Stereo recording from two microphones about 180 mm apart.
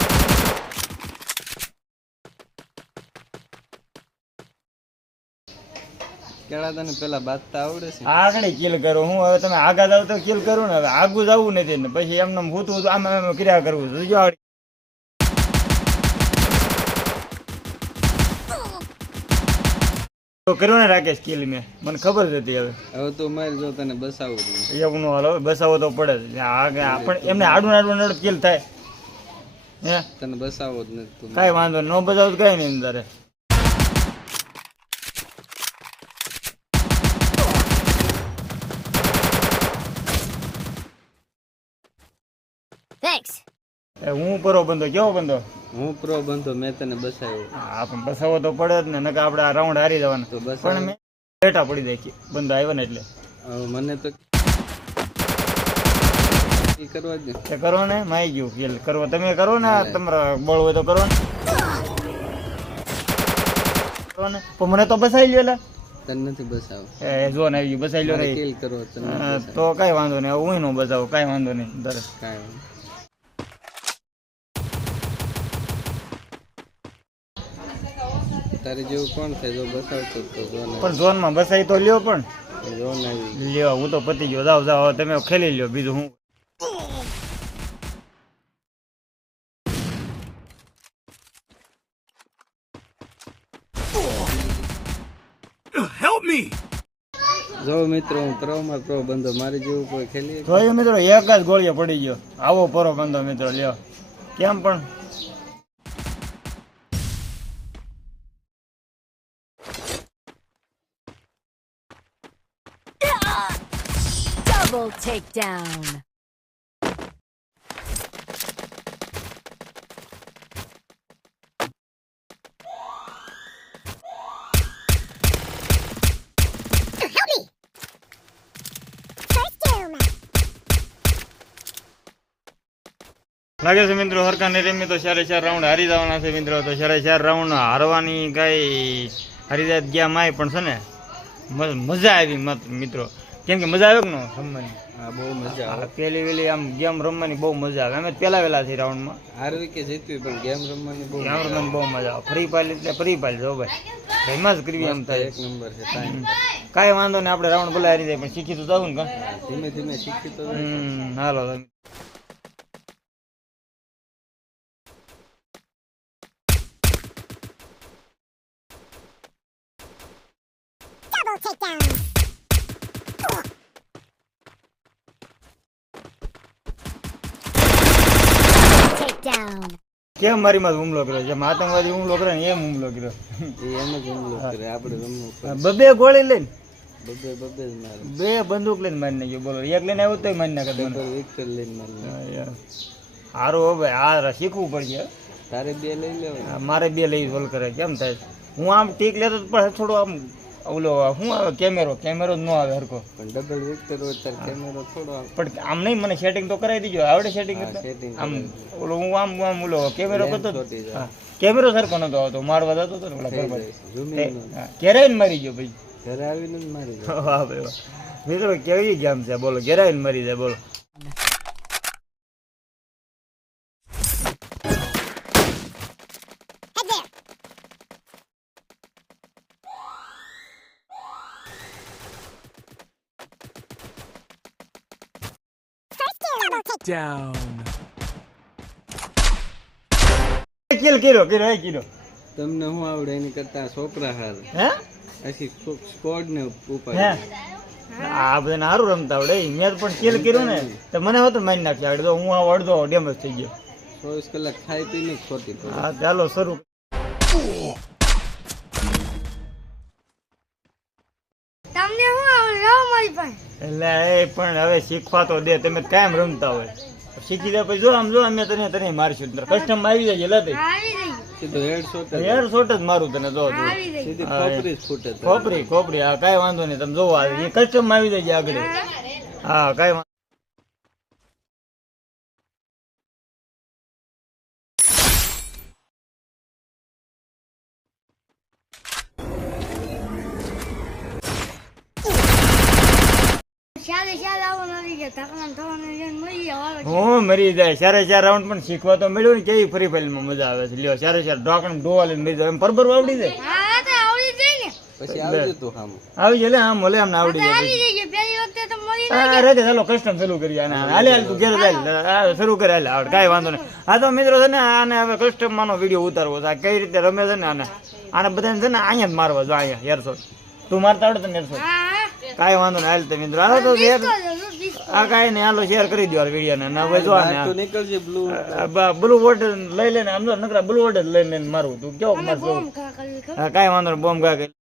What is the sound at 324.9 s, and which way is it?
Speech, 15° right (ahead or behind).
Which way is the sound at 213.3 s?
10° left (ahead or behind).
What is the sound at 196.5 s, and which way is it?
A man's voice, 20° right (ahead or behind).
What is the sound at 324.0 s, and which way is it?
Speech, centre (ahead or behind).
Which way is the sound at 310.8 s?
20° right (ahead or behind).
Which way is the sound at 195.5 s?
10° left (ahead or behind).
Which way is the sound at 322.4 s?
20° right (ahead or behind).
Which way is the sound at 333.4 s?
15° right (ahead or behind).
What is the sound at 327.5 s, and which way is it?
Speech, 15° left (ahead or behind).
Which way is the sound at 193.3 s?
20° right (ahead or behind).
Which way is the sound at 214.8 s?
5° right (ahead or behind).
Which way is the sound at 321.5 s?
Centre (ahead or behind).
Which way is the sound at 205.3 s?
10° right (ahead or behind).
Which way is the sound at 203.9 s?
15° left (ahead or behind).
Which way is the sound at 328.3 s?
15° right (ahead or behind).